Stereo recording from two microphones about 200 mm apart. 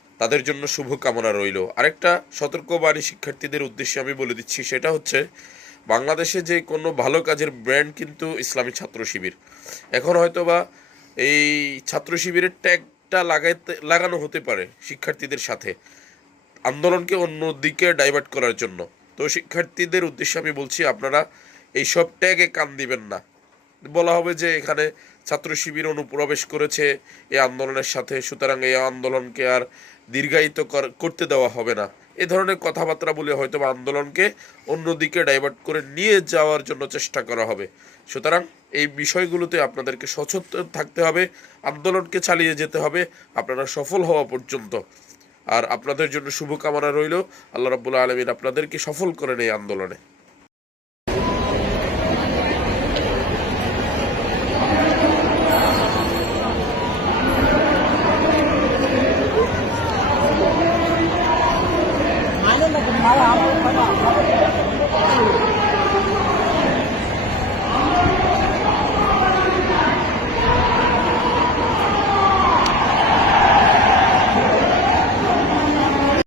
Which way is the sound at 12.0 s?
Centre (ahead or behind).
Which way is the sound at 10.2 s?
Centre (ahead or behind).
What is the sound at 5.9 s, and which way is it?
A man's voice, centre (ahead or behind).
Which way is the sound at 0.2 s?
5° left (ahead or behind).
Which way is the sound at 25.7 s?
Centre (ahead or behind).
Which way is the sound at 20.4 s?
Centre (ahead or behind).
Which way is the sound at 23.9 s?
Centre (ahead or behind).